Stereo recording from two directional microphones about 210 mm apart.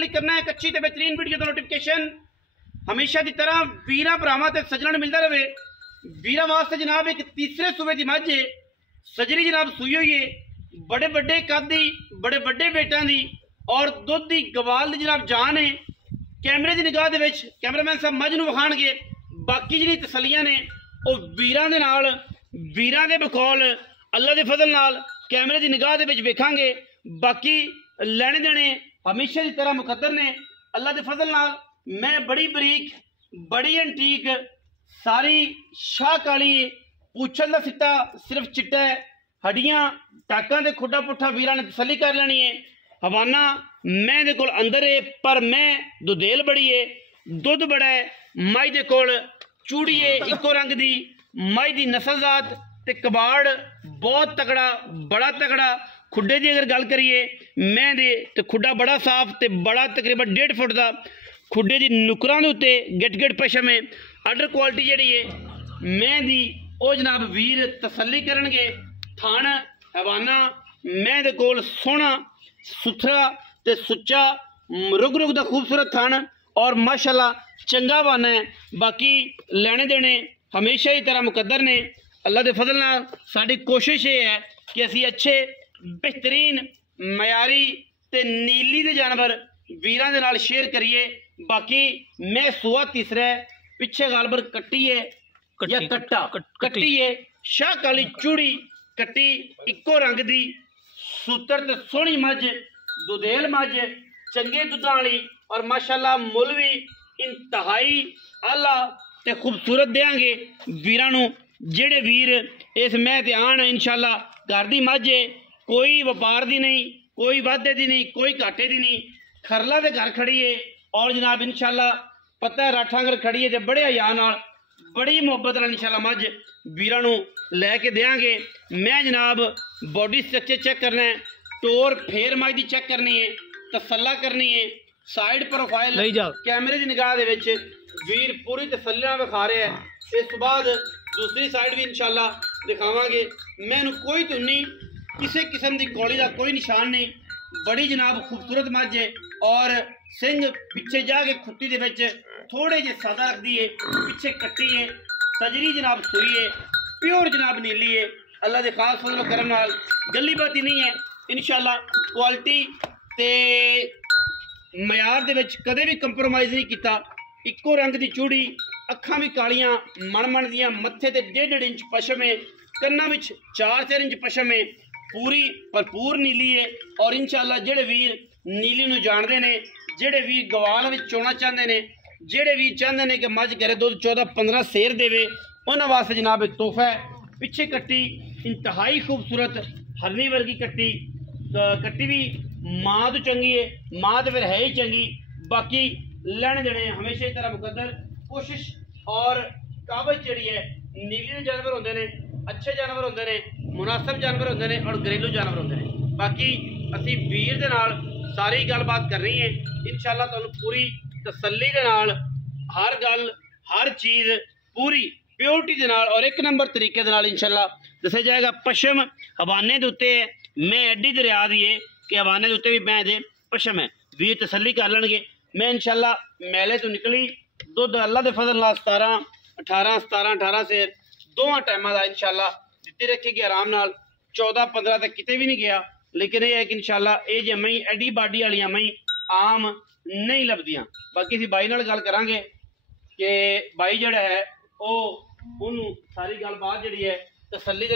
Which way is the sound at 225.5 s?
20° left (ahead or behind).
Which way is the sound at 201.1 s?
Centre (ahead or behind).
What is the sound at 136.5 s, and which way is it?
Speech, 15° left (ahead or behind).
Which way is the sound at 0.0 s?
Centre (ahead or behind).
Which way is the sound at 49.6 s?
30° left (ahead or behind).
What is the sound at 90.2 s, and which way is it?
A man's voice, 40° left (ahead or behind).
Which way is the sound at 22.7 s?
40° left (ahead or behind).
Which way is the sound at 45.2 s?
25° left (ahead or behind).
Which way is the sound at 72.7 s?
20° left (ahead or behind).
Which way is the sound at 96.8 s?
30° left (ahead or behind).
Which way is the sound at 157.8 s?
55° right (ahead or behind).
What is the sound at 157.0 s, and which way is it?
Cowbell, 55° right (ahead or behind).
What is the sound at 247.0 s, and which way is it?
A man's voice, 25° left (ahead or behind).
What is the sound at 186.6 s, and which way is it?
Speech, 20° left (ahead or behind).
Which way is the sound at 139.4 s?
10° right (ahead or behind).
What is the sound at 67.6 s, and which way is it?
A man's voice, 45° left (ahead or behind).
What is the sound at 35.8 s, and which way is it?
A man's voice, 20° left (ahead or behind).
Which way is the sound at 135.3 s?
20° left (ahead or behind).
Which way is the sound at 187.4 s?
40° left (ahead or behind).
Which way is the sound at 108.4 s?
20° left (ahead or behind).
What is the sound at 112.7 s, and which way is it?
A man's voice, 35° left (ahead or behind).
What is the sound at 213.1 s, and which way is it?
A man's voice, 40° left (ahead or behind).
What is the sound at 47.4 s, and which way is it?
A man's voice, 40° left (ahead or behind).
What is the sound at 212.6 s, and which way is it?
A man's voice, 20° left (ahead or behind).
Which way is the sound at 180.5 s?
55° right (ahead or behind).